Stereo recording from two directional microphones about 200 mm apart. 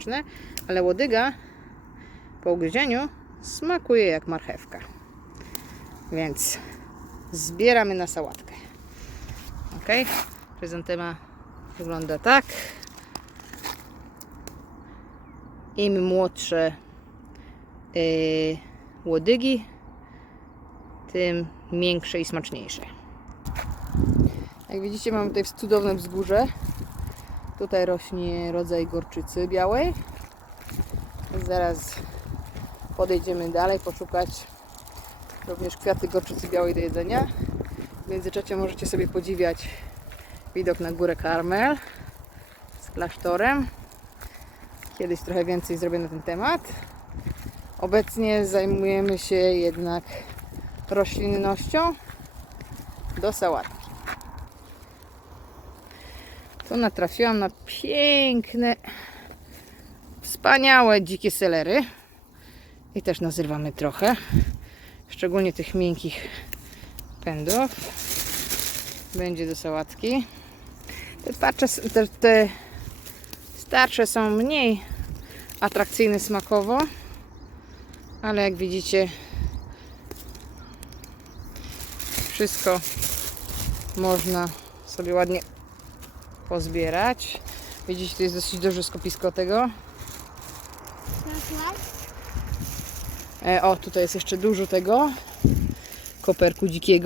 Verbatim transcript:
ale łodyga po ugryzieniu smakuje jak marchewka. Więc zbieramy na sałatkę. Ok, prezentema wygląda tak. Im młodsze yy, łodygi, tym miększe i smaczniejsze. Jak widzicie, mamy tutaj cudowne wzgórze. Tutaj rośnie rodzaj gorczycy białej. Zaraz podejdziemy dalej, poszukać również kwiaty gorczycy białej do jedzenia. W międzyczasie możecie sobie podziwiać widok na górę Karmel z klasztorem. Kiedyś trochę więcej zrobię na ten temat. Obecnie zajmujemy się jednak roślinnością do sałatki. Tu natrafiłam na piękne, wspaniałe dzikie selery. I też nazrywamy trochę. Szczególnie tych miękkich pędów. Będzie do sałatki. Te, twarcze, te, te starsze są mniej atrakcyjne smakowo. Ale jak widzicie, wszystko można sobie ładnie pozbierać. Widzicie, tu jest dosyć duże skupisko tego. E, o, tutaj jest jeszcze dużo tego koperku dzikiego.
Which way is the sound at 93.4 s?
15° left (ahead or behind).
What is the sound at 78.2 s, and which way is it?
Speech, centre (ahead or behind).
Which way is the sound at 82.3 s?
Centre (ahead or behind).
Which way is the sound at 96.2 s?
30° left (ahead or behind).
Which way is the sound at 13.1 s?
50° right (ahead or behind).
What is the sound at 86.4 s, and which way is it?
Speech, 10° left (ahead or behind).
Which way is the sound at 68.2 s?
50° right (ahead or behind).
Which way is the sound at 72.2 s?
10° left (ahead or behind).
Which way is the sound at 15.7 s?
10° left (ahead or behind).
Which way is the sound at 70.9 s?
15° left (ahead or behind).